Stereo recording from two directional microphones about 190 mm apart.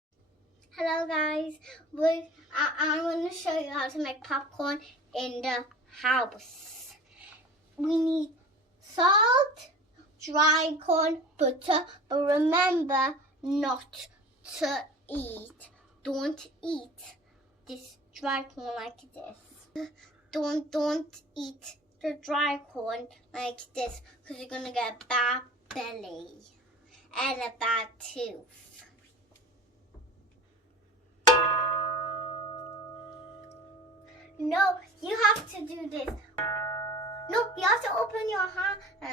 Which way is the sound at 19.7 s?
Centre (ahead or behind).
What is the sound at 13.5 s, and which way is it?
A child's voice, centre (ahead or behind).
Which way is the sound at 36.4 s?
20° left (ahead or behind).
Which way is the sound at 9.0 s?
25° right (ahead or behind).